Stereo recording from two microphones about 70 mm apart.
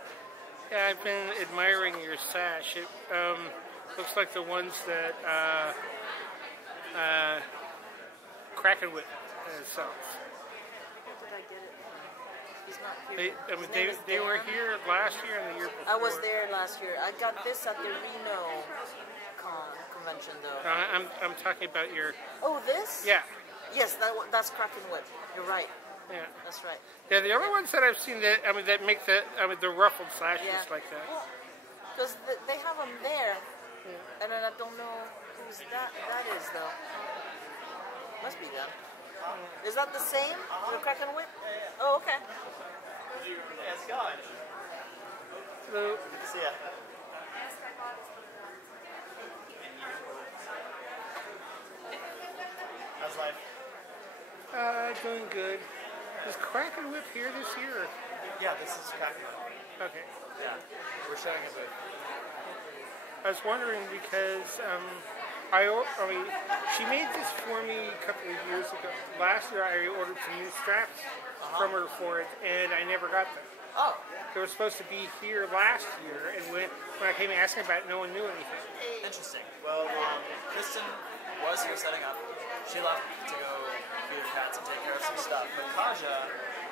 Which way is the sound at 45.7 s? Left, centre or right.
Right.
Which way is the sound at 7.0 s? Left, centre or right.
Right.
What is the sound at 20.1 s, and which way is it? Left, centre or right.
A woman's voice, left.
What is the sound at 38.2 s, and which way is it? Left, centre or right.
A woman's voice, left.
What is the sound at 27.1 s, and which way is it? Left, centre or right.
Speech, right.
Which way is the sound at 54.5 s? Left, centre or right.
Right.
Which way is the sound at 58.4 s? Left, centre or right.
Right.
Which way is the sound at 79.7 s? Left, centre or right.
Right.